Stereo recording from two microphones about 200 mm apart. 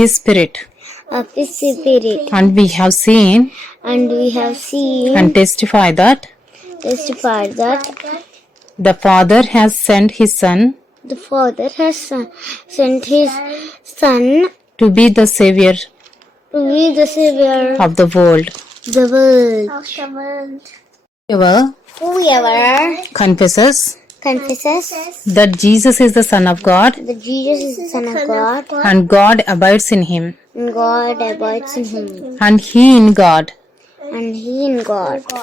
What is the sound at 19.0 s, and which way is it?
Speech, 10° right (ahead or behind).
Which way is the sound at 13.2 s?
55° right (ahead or behind).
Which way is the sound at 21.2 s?
20° left (ahead or behind).